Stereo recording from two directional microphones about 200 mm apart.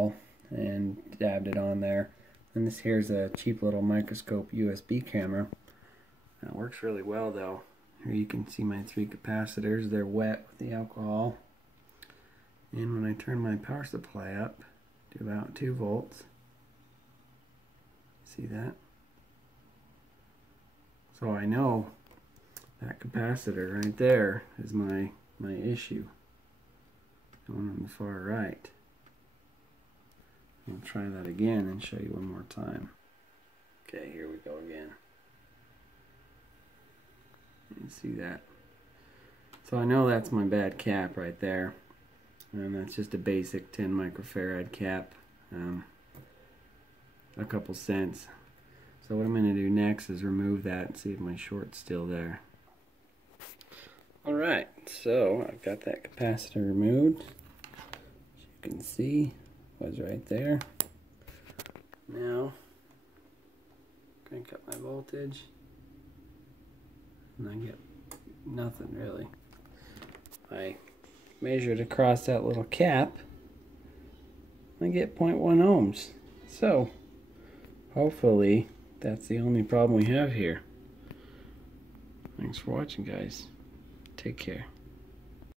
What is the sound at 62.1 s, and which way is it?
Speech, 15° right (ahead or behind).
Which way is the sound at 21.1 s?
10° right (ahead or behind).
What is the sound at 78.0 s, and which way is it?
Speech, 5° right (ahead or behind).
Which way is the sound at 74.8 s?
5° right (ahead or behind).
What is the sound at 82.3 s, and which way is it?
Speech, centre (ahead or behind).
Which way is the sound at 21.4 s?
10° right (ahead or behind).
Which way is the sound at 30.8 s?
10° right (ahead or behind).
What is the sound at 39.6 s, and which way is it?
Speech, 5° right (ahead or behind).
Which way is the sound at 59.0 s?
5° right (ahead or behind).